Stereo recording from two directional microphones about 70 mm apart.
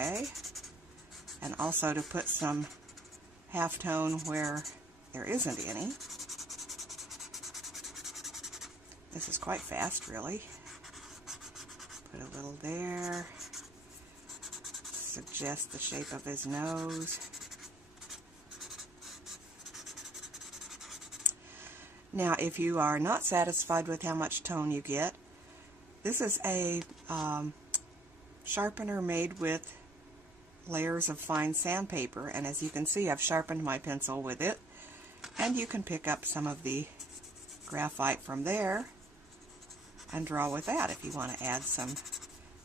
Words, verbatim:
and also to put some halftone where there isn't any. This is quite fast, really. Put a little there. Suggest the shape of his nose. Now, if you are not satisfied with how much tone you get, this is a um, sharpener made with layers of fine sandpaper, and as you can see, I've sharpened my pencil with it, and you can pick up some of the graphite from there and draw with that if you want to add some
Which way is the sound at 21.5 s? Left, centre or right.
Right.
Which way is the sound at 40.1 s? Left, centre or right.
Right.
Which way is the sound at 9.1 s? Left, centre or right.
Right.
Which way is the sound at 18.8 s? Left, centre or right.
Centre.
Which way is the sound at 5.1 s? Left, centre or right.
Right.